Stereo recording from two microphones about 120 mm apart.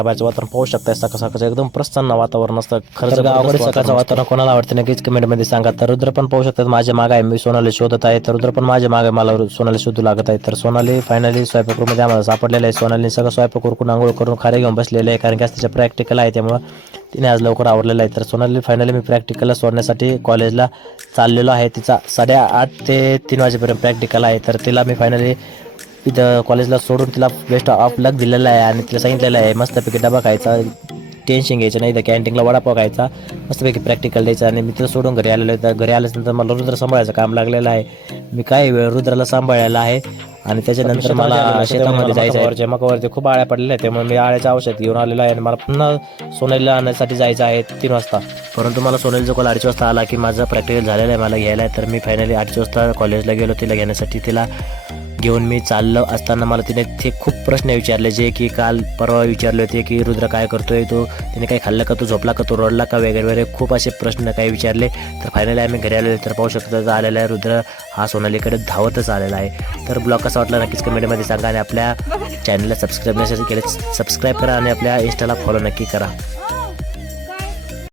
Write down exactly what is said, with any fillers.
सकाळचं वातावरण पाहू शकता. सकाळ सकाळचं एकदम प्रसन्न वातावरण असतं. खरंच गावाकडे सकाळचं वातावरण कोणाला आवडतं नक्कीच कमेंटमध्ये सांगा. तर रुद्र पण पाहू शकतात माझ्या मागे आहे, मी सोनाली शोधत आहे. तर रुद्र पण माझ्या मागे मला सोनाली शोधू लागत आहे. तर सोनाली फायनली स्वयंपाक रूममध्ये आम्हाला सापडलेलं आहे. सोनालीने सगळं स्वयंपाक करून आंघोळ करून खारे घेऊन बसलेलं आहे, कारण की आज तिच्या प्रॅक्टिकल आहे, त्यामुळं तिने आज लवकर आवरलेलं आहे. तर सोनाली फायनली मी प्रॅक्टिकलला सोडण्यासाठी कॉलेजला चाललेलो आहे. तिचा साडेआठ ते तीन वाजेपर्यंत प्रॅक्टिकल आहे. तर तिला मी फायनली इथं कॉलेजला सोडून तिला बेस्ट ऑफ लक दिलेला आहे आणि तिला सांगितलेलं आहे मस्तपैकी डबा खायचा, टेन्शन घ्यायचं नाही, तर कॅन्टीनला वडापाव खायचा, मस्तपैकी प्रॅक्टिकल द्यायचं. आणि मी तिला सोडून घरी आलेलो आहे. तर घरी आल्यानंतर मला रुद्र सांभाळायचं काम लागलेलं आहे. मी काही वेळ रुद्राला सांभाळलेला आहे आणि त्याच्यानंतर मला शेतामध्ये जायचं आहे. मकावरती खूप आळ्या पडलेल्या आहेत, त्यामुळे मी आळ्याचं औषध घेऊन आलेलो आहे आणि मला पुन्हा सोनालीला आणण्यासाठी जायचं आहे तीन वाजता. परंतु मला सोनालीचा कॉल अडीच वाजता आला की माझं प्रॅक्टिकल झालेलं आहे, मला घ्यायला आहे. तर मी फायनली अडीच वाजता कॉलेजला गेलो तिला घेण्यासाठी. तिला घेऊन मी चाललो असताना मला तिने ते खूप प्रश्न विचारले, जे की काल परवा विचारले होते की रुद्र काय करतोय, तो तिने काही खाल्लं का, तो झोपला का, तो रडला का वगैरे वगैरे खूप असे प्रश्न काही विचारले. तर फायनली आम्ही घरी आलेलो. तर पाहू शकतो आलेला आहे रुद्र हा सोनालीकडे धावतच आलेला आहे. तर ब्लॉग कसा वाटला नक्कीच कमेंटमध्ये सांगा आणि आपल्या चॅनलला सबस्क्राईब नसेल केले सबस्क्राईब करा आणि आपल्या इंस्टाला फॉलो नक्की करा.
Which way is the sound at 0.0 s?
35° right (ahead or behind).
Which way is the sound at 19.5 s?
30° right (ahead or behind).